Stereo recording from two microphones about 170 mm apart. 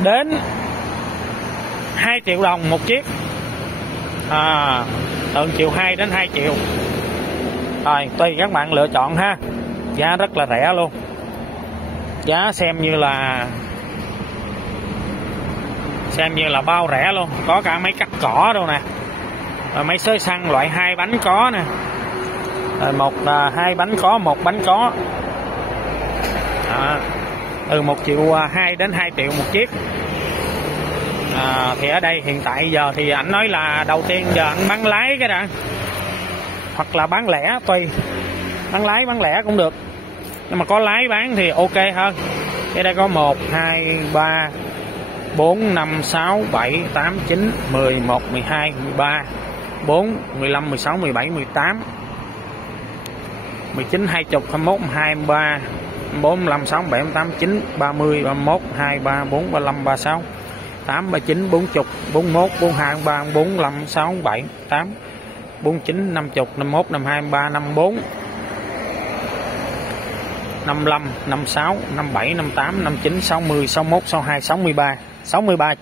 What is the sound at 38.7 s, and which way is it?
Speech, 20° right (ahead or behind).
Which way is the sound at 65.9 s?
10° right (ahead or behind).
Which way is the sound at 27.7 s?
15° right (ahead or behind).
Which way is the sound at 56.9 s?
15° right (ahead or behind).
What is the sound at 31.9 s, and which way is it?
A man's voice, 10° right (ahead or behind).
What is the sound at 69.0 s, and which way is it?
Vehicle, 80° right.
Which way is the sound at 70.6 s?
15° right (ahead or behind).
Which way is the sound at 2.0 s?
10° right (ahead or behind).